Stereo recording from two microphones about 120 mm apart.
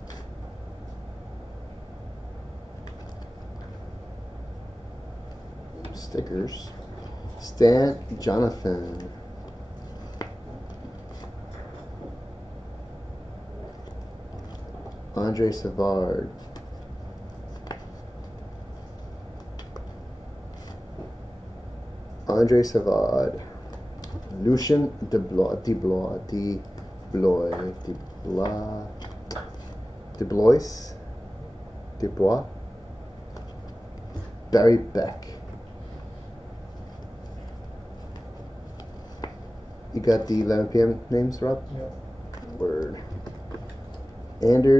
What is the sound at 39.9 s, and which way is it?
Speech, 30° left (ahead or behind).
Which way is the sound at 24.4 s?
30° left (ahead or behind).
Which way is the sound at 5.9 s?
30° left (ahead or behind).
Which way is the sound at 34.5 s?
30° left (ahead or behind).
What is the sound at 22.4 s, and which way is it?
Speech, 30° left (ahead or behind).